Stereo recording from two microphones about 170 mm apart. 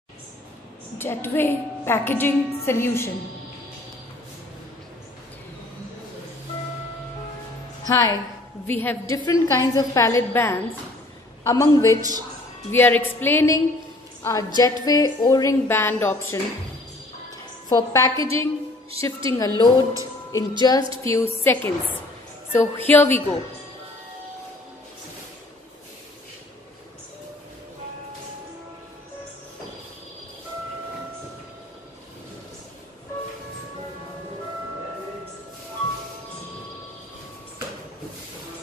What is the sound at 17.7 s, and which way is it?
A woman's voice, 20° left (ahead or behind).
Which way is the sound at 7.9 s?
20° left (ahead or behind).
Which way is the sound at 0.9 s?
15° left (ahead or behind).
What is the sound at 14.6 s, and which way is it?
A woman's voice, 20° left (ahead or behind).